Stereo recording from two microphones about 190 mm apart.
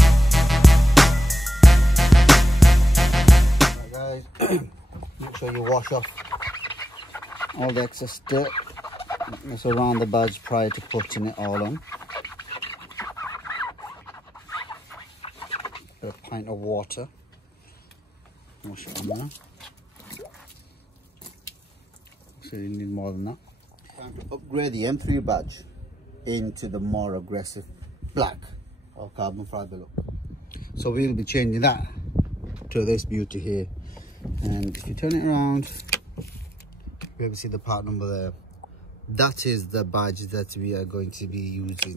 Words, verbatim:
Right guys, make sure you wash off all the excess dirt that's around the badge prior to putting it all on. Put a pint of water, wash it on there. So you need more than that. Time to upgrade the M three badge into the more aggressive black or carbon fibre look. So we'll be changing that to this beauty here. And if you turn it around, you will see the part number there. That is the badge that we are going to be using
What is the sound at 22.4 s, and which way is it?
Speech, 55° left (ahead or behind).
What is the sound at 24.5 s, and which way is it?
Speech, 20° right (ahead or behind).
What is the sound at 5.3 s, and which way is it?
Speech, 20° left (ahead or behind).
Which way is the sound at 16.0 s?
55° left (ahead or behind).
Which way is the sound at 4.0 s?
35° left (ahead or behind).